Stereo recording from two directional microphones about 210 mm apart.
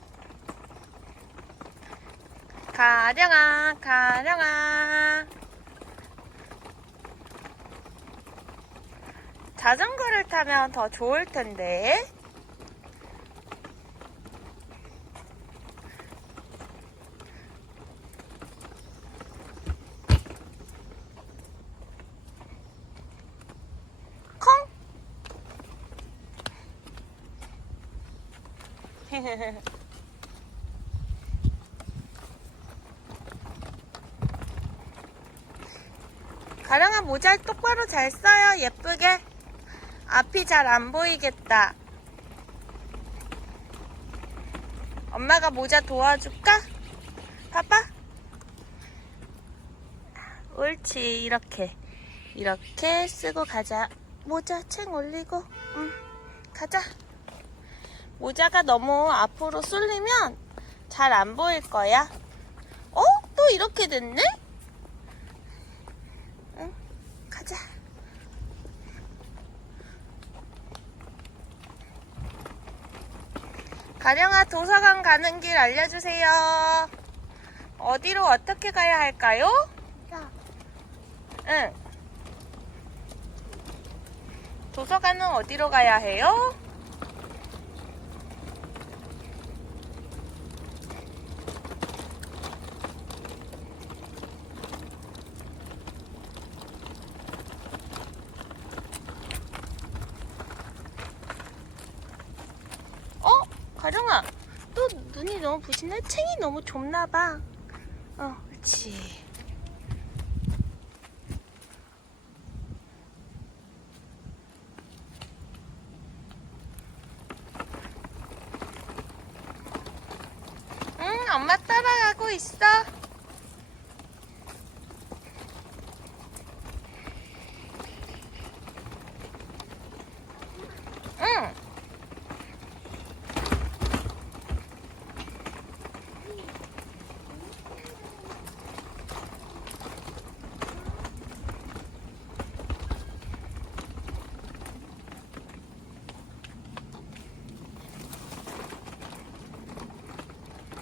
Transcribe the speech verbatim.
가령아, 가령아. 자전거를 타면 더 좋을 텐데. 콩. 가령아, 모자 똑바로 잘 써요. 예쁘게. 앞이 잘 안 보이겠다. 엄마가 모자 도와줄까? 봐봐. 옳지. 이렇게 이렇게 쓰고 가자. 모자 챙 올리고. 응, 가자. 모자가 너무 앞으로 쏠리면 잘 안 보일 거야. 어? 또 이렇게 됐네? 응, 가자. 가령아, 도서관 가는 길 알려주세요. 어디로 어떻게 가야 할까요? 야. 응. 도서관은 어디로 가야 해요? 가령아, 또 눈이 너무 부시네? 챙이 너무 좁나봐. 어, 그렇지. 응, 엄마 따라가고 있어. 응.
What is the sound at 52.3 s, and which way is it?
Speech, 15° left (ahead or behind).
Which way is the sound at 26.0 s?
25° left (ahead or behind).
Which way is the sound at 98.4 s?
20° left (ahead or behind).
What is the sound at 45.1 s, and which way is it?
Speech, 15° left (ahead or behind).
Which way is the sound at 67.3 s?
15° left (ahead or behind).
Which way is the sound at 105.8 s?
Centre (ahead or behind).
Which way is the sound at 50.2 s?
10° left (ahead or behind).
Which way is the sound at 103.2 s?
15° right (ahead or behind).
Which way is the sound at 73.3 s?
5° left (ahead or behind).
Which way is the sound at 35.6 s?
15° left (ahead or behind).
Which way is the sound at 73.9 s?
15° left (ahead or behind).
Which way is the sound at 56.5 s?
15° left (ahead or behind).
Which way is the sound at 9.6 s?
10° left (ahead or behind).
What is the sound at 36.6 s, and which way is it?
Speech, 15° left (ahead or behind).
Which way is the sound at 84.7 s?
5° left (ahead or behind).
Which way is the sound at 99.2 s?
5° left (ahead or behind).